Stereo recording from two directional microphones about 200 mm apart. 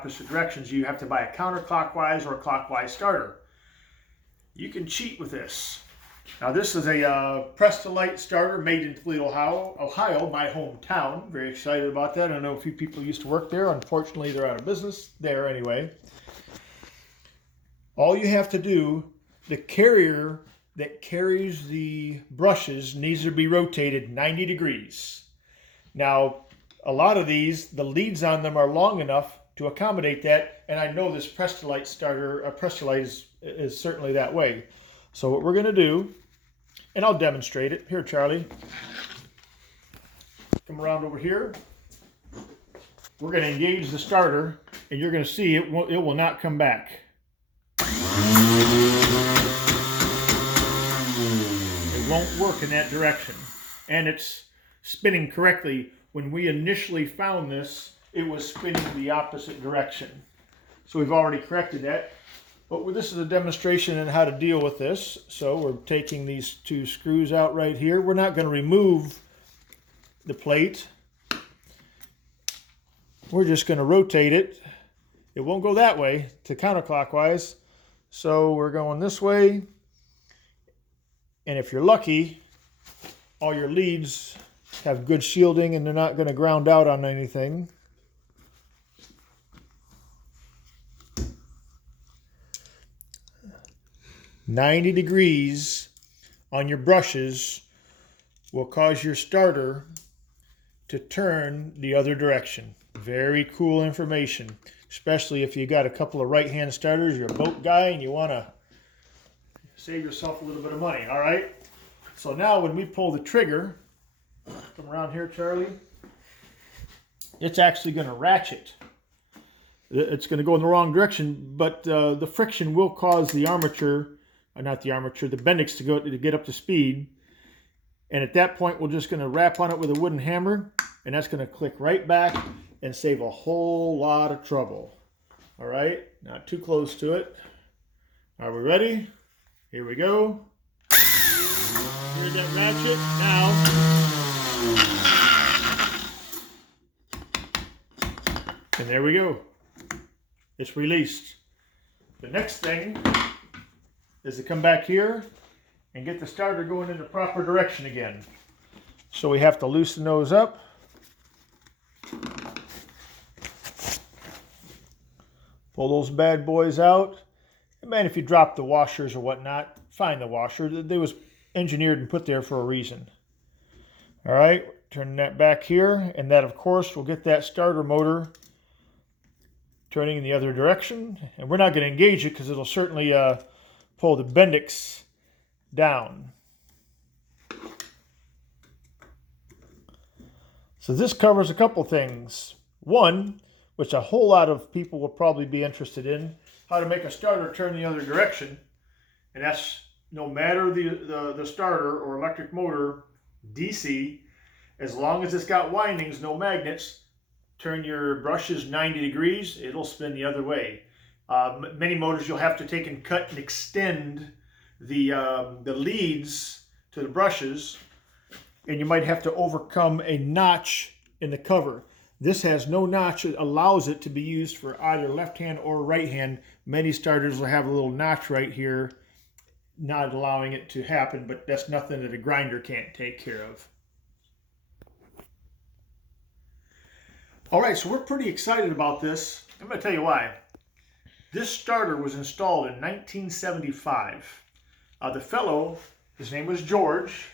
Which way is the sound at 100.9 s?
45° left (ahead or behind).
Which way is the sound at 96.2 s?
45° left (ahead or behind).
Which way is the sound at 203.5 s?
Centre (ahead or behind).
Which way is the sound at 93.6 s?
5° left (ahead or behind).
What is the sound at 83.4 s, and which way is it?
Speech, 40° left (ahead or behind).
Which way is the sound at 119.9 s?
30° right (ahead or behind).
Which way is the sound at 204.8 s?
Centre (ahead or behind).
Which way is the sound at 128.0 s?
25° right (ahead or behind).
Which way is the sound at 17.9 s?
45° left (ahead or behind).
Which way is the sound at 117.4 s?
30° right (ahead or behind).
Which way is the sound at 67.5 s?
40° left (ahead or behind).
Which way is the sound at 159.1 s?
30° left (ahead or behind).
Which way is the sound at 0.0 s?
5° left (ahead or behind).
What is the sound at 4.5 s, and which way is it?
Speech, centre (ahead or behind).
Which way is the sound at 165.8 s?
20° left (ahead or behind).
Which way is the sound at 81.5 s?
20° left (ahead or behind).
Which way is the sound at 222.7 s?
35° left (ahead or behind).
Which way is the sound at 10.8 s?
10° left (ahead or behind).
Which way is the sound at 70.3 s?
35° left (ahead or behind).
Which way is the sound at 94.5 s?
35° left (ahead or behind).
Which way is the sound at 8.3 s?
45° left (ahead or behind).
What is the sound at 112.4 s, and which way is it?
Speech, 45° left (ahead or behind).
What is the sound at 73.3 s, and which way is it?
Speech, 35° left (ahead or behind).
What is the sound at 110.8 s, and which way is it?
Speech, 45° left (ahead or behind).